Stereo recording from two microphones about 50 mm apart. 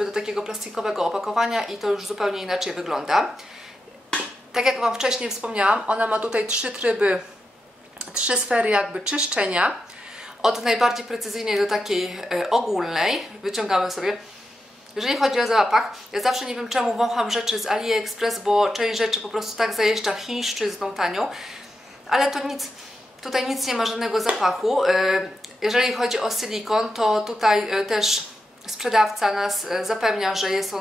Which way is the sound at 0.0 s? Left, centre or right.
Centre.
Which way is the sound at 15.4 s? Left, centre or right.
Centre.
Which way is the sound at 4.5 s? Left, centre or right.
Centre.